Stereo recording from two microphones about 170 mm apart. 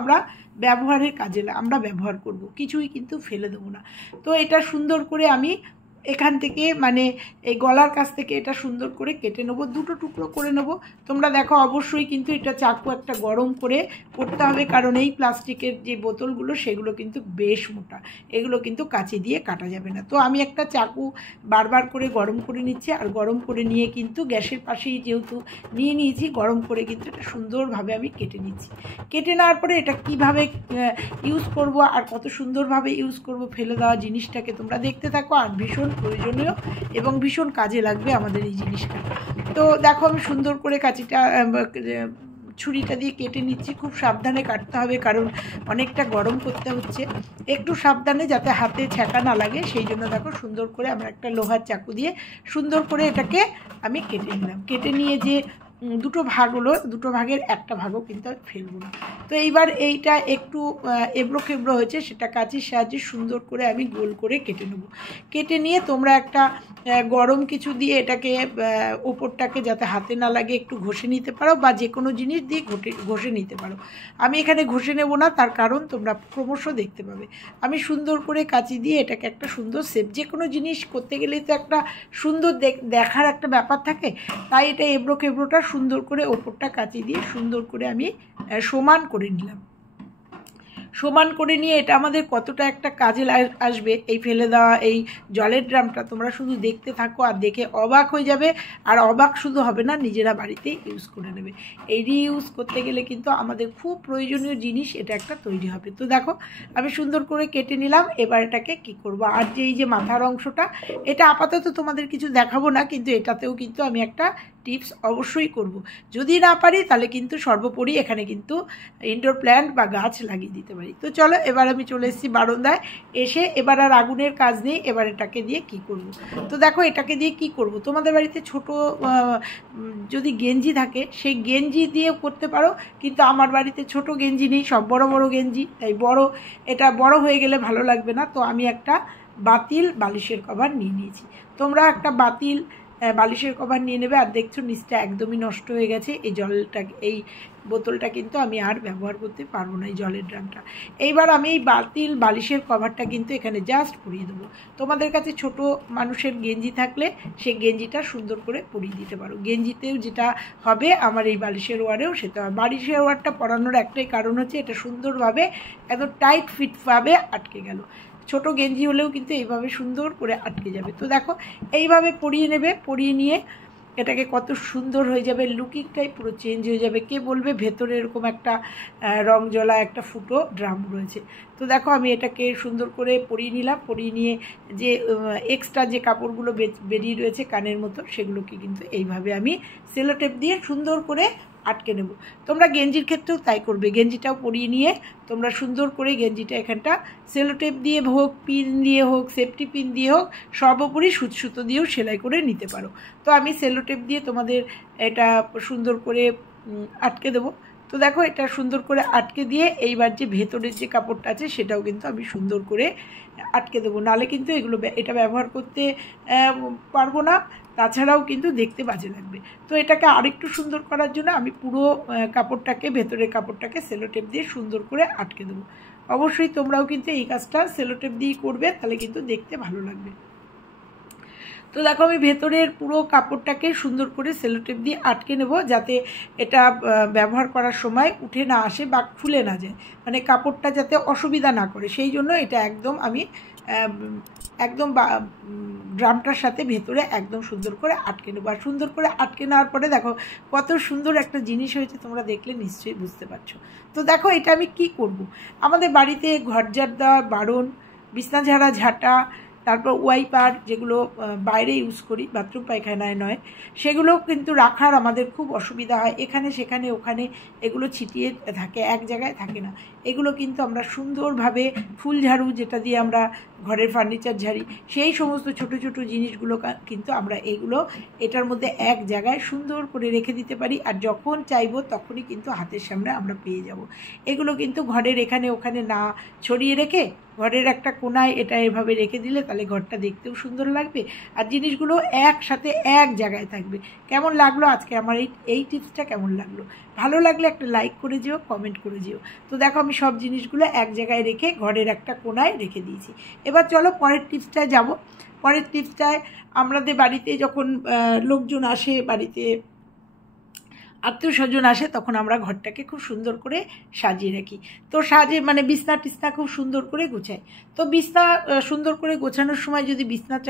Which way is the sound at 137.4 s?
10° left (ahead or behind).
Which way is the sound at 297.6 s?
10° left (ahead or behind).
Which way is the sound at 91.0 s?
10° left (ahead or behind).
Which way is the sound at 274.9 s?
15° left (ahead or behind).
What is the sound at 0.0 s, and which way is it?
Speech, 10° left (ahead or behind).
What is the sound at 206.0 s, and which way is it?
A woman's voice, 10° left (ahead or behind).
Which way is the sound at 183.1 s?
10° left (ahead or behind).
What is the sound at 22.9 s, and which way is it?
A woman's voice, 10° left (ahead or behind).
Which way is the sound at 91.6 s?
10° left (ahead or behind).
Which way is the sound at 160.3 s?
5° left (ahead or behind).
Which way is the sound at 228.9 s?
10° left (ahead or behind).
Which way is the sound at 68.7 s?
5° left (ahead or behind).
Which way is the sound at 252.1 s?
20° left (ahead or behind).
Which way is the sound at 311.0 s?
5° left (ahead or behind).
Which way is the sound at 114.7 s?
5° left (ahead or behind).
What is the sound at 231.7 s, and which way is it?
Speech, 10° left (ahead or behind).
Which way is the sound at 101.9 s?
10° left (ahead or behind).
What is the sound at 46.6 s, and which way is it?
Speech, 5° left (ahead or behind).